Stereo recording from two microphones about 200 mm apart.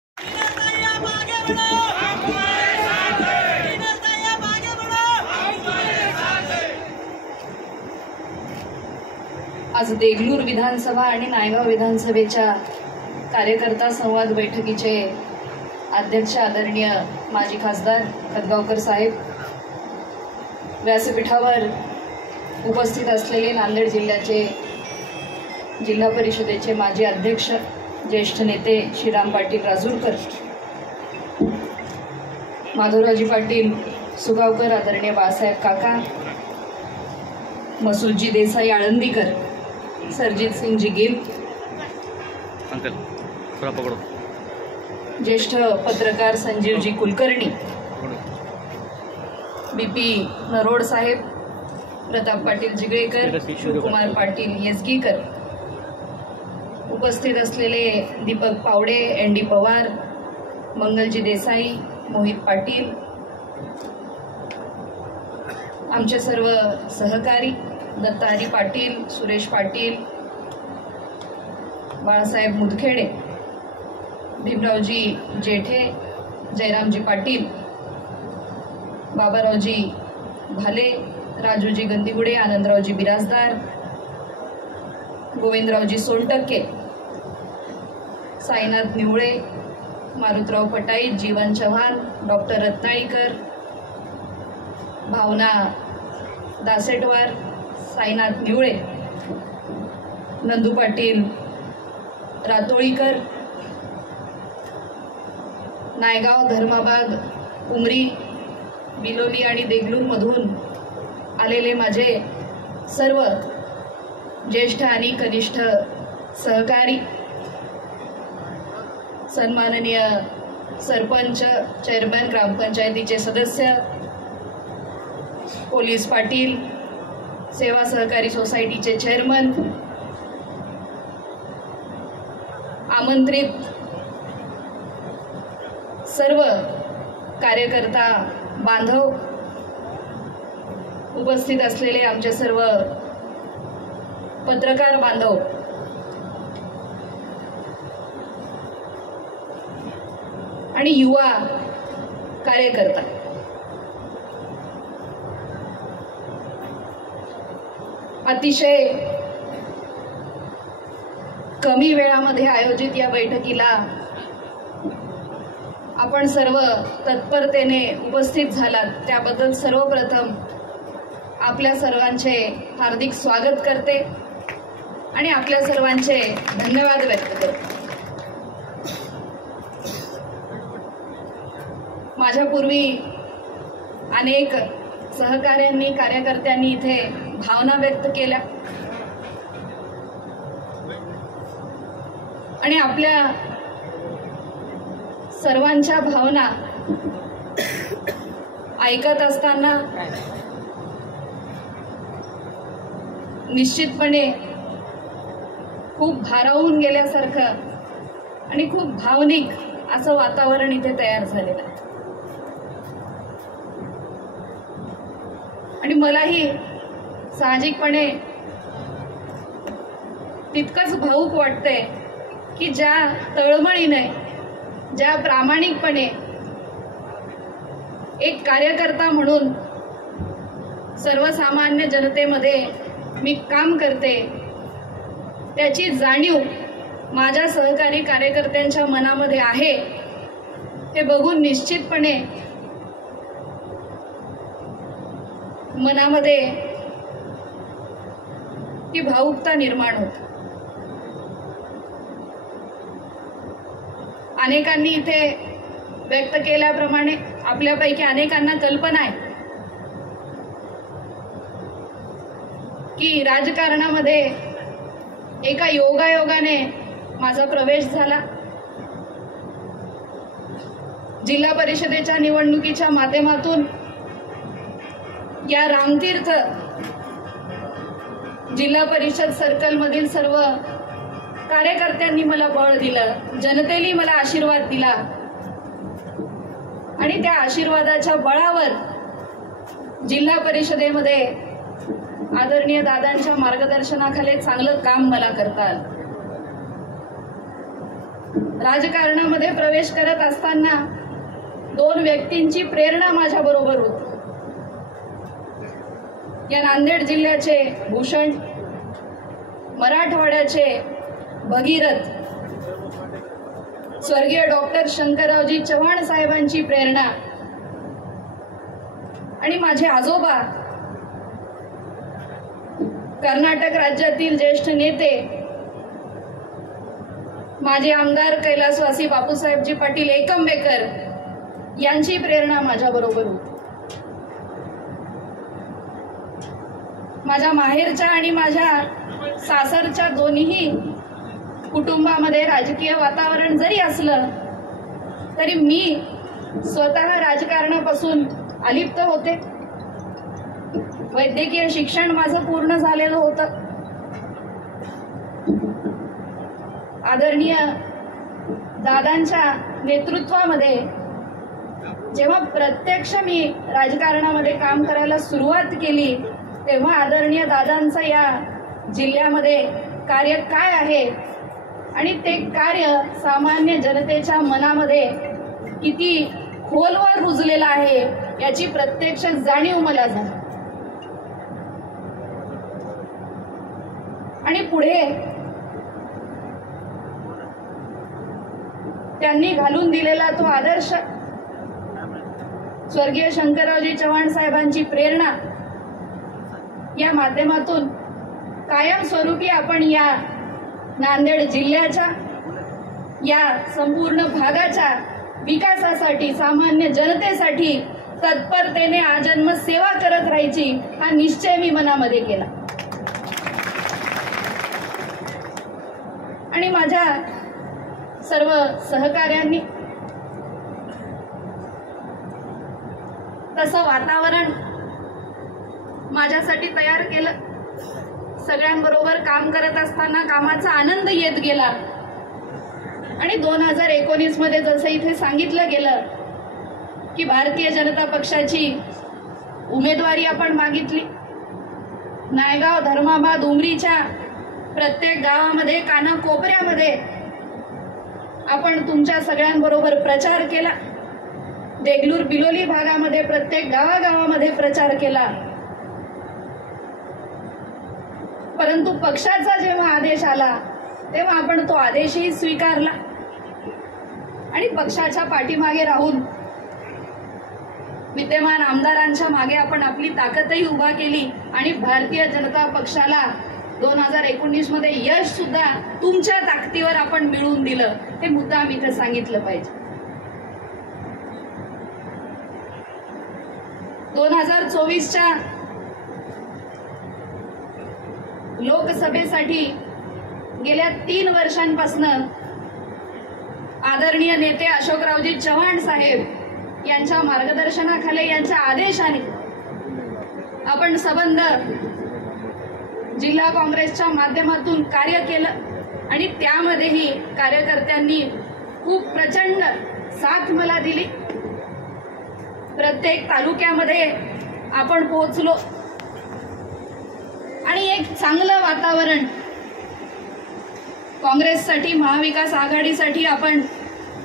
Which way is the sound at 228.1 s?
50° right (ahead or behind).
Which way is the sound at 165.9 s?
45° right (ahead or behind).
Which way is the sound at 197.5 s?
55° right (ahead or behind).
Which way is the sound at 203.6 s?
45° right (ahead or behind).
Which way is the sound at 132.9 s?
45° right (ahead or behind).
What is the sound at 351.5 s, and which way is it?
A woman's voice, 40° right (ahead or behind).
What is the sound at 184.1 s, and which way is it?
A woman's voice, 45° right (ahead or behind).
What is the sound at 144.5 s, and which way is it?
A woman's voice, 45° right (ahead or behind).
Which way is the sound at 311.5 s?
45° right (ahead or behind).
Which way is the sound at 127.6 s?
45° right (ahead or behind).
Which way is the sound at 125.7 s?
45° right (ahead or behind).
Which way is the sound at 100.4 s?
45° right (ahead or behind).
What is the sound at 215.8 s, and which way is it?
A woman's voice, 50° right (ahead or behind).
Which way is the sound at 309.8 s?
45° right (ahead or behind).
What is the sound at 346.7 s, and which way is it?
A woman's voice, 45° right (ahead or behind).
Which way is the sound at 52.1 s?
45° right (ahead or behind).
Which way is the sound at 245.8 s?
45° right (ahead or behind).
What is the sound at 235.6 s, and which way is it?
A woman's voice, 45° right (ahead or behind).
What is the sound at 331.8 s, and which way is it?
A woman's voice, 45° right (ahead or behind).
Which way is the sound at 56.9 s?
45° right (ahead or behind).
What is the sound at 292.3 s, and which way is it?
A woman's voice, 45° right (ahead or behind).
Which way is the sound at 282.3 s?
40° right (ahead or behind).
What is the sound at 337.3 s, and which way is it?
A woman's voice, 45° right (ahead or behind).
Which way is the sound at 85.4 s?
45° right (ahead or behind).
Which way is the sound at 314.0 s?
45° right (ahead or behind).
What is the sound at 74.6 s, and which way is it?
A woman's voice, 45° right (ahead or behind).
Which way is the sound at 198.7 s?
45° right (ahead or behind).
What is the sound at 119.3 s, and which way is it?
Speech, 45° right (ahead or behind).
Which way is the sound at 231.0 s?
45° right (ahead or behind).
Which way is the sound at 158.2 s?
45° right (ahead or behind).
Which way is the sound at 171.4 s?
45° right (ahead or behind).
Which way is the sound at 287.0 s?
45° right (ahead or behind).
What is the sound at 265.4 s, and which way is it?
A woman's voice, 45° right (ahead or behind).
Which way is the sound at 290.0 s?
45° right (ahead or behind).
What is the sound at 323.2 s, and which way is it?
A woman's voice, 45° right (ahead or behind).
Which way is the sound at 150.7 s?
45° right (ahead or behind).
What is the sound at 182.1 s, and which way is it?
A woman's voice, 45° right (ahead or behind).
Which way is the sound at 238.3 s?
45° right (ahead or behind).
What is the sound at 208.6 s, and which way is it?
A woman's voice, 45° right (ahead or behind).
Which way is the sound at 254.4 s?
45° right (ahead or behind).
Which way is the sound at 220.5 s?
45° right (ahead or behind).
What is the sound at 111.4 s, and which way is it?
A woman's voice, 45° right (ahead or behind).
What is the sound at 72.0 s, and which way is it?
A woman's voice, 45° right (ahead or behind).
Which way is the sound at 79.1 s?
45° right (ahead or behind).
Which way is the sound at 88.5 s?
45° right (ahead or behind).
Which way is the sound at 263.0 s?
45° right (ahead or behind).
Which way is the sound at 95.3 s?
45° right (ahead or behind).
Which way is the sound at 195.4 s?
45° right (ahead or behind).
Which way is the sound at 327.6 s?
45° right (ahead or behind).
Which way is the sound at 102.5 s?
45° right (ahead or behind).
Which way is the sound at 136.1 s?
45° right (ahead or behind).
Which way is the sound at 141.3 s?
45° right (ahead or behind).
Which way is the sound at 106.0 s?
45° right (ahead or behind).